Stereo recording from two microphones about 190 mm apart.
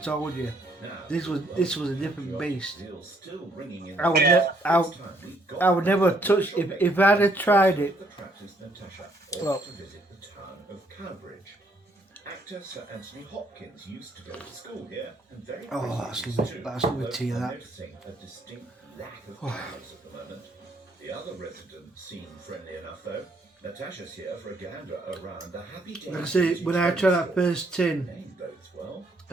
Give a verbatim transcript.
told you, this was this was a different beast. I would, yeah. ne- I, would, I would never touch if if I'd have tried it. Well, actor Sir Anthony Hopkins used to go to school here, and very oh, that's lovely. That's lovely to hear that. Noticing a distinct lack of cameras at the moment. The other residents seem friendly enough, though. Natasha's here for a gander around the happy day. Like I say, when I tried that first tin. Well.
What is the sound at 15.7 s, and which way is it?
Speech, centre (ahead or behind).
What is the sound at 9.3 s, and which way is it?
Speech, 15° left (ahead or behind).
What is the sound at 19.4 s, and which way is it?
Speech, 5° left (ahead or behind).